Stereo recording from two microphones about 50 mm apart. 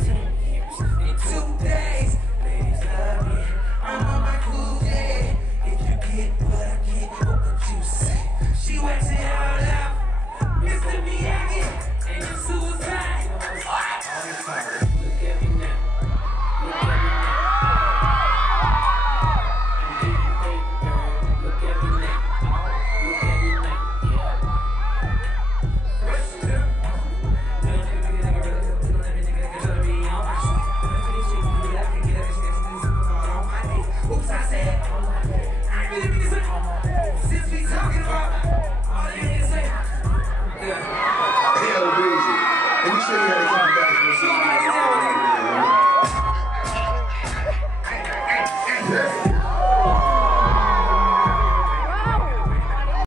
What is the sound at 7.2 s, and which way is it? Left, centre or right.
Music, right.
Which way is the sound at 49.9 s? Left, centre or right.
Right.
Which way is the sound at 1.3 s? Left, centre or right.
Right.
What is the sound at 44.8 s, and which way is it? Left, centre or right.
Crowd, centre.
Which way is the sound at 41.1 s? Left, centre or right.
Left.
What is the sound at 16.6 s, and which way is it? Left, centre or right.
Music, centre.